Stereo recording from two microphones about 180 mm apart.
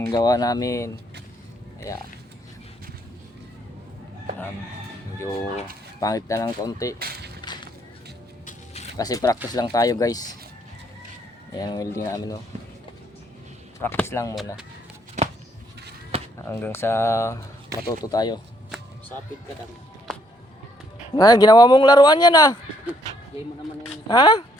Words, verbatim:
ang gawa namin. Ayan. Um, medyo pangit na lang konti. Kasi practice lang tayo guys. Ayan ang welding namin oh. Practice lang muna. Hanggang sa matuto tayo. Sapid ka lang. Ah, ginawa mong laruan yan ah. Game mo naman yun. Ha?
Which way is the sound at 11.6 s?
20° left (ahead or behind).